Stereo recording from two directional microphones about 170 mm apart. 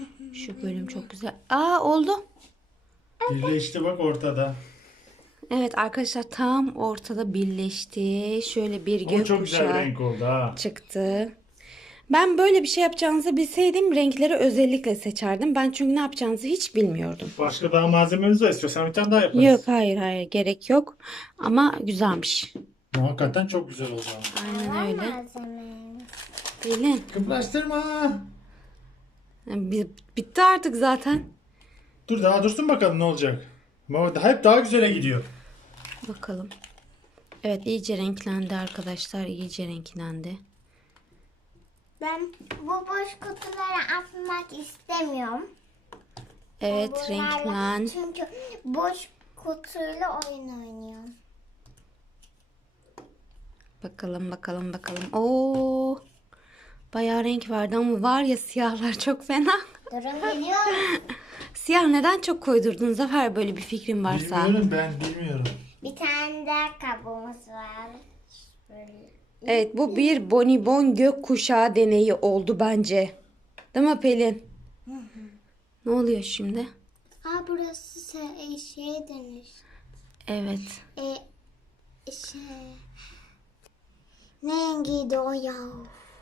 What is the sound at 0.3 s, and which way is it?
Speech, centre (ahead or behind).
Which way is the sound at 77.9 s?
25° left (ahead or behind).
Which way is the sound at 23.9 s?
10° left (ahead or behind).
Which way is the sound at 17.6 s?
45° left (ahead or behind).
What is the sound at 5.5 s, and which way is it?
Speech, 5° right (ahead or behind).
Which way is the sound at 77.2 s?
25° left (ahead or behind).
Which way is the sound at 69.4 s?
5° right (ahead or behind).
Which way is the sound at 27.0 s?
30° left (ahead or behind).